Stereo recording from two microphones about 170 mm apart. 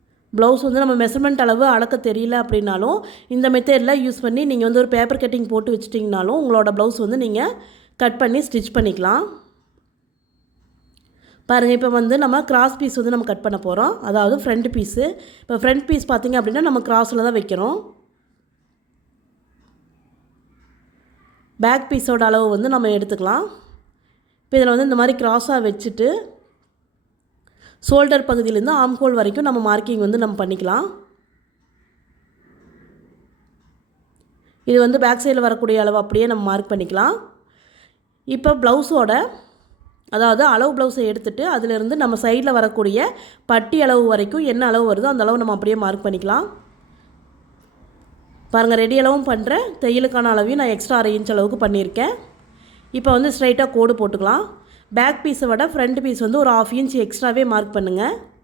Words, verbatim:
Blouse வந்து நம்ம measurement அளவு அளக்க தெரியல அப்படின்னாலும் இந்த மெத்தடில் யூஸ் பண்ணி நீங்கள் வந்து ஒரு பேப்பர் கட்டிங் போட்டு வச்சிட்டிங்கனாலும் உங்களோட ப்ளவுஸ் வந்து நீங்கள் கட் பண்ணி ஸ்டிச் பண்ணிக்கலாம். பாருங்கள், இப்போ வந்து நம்ம கிராஸ் பீஸ் வந்து நம்ம கட் பண்ண போகிறோம், அதாவது ஃப்ரண்ட் பீஸு. இப்போ ஃப்ரண்ட் பீஸ் பார்த்திங்க அப்படின்னா நம்ம கிராஸில் தான் வைக்கிறோம். பேக் பீஸோட அளவு வந்து நம்ம எடுத்துக்கலாம். இப்போ இதில் வந்து இந்த மாதிரி கிராஸாக வச்சுட்டு ஷோல்டர் பகுதியிலேருந்து ஆர்ம் ஹோல் வரைக்கும் நம்ம மார்க்கிங் வந்து நம்ம பண்ணிக்கலாம். இது வந்து பேக் சைடில் வரக்கூடிய அளவு அப்படியே நம்ம மார்க் பண்ணிக்கலாம். இப்போ ப்ளவுஸோட அதாவது அளவு ப்ளவுஸை எடுத்துகிட்டு அதிலிருந்து நம்ம சைடில் வரக்கூடிய பட்டி அளவு வரைக்கும் என்ன அளவு வருதோ அந்த அளவு நம்ம அப்படியே மார்க் பண்ணிக்கலாம். பாருங்கள், ரெடி அளவும் பண்ணுறேன், தையலுக்கான அளவையும் நான் எக்ஸ்ட்ரா அரை இன்ச் அளவுக்கு பண்ணியிருக்கேன். இப்போ வந்து ஸ்ட்ரைட்டாக கோடு போட்டுக்கலாம். பேக் பீஸை விட ஃப்ரண்ட் பீஸ் வந்து ஒரு ஆஃப் இன்ச் எக்ஸ்ட்ராவே மார்க் பண்ணுங்கள்.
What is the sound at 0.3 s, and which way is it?
A woman's voice, 35° right (ahead or behind).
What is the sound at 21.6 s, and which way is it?
A woman's voice, 35° right (ahead or behind).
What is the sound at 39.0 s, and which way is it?
A woman's voice, 35° right (ahead or behind).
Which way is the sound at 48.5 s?
35° right (ahead or behind).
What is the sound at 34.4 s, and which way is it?
A woman's voice, 30° right (ahead or behind).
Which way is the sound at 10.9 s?
35° right (ahead or behind).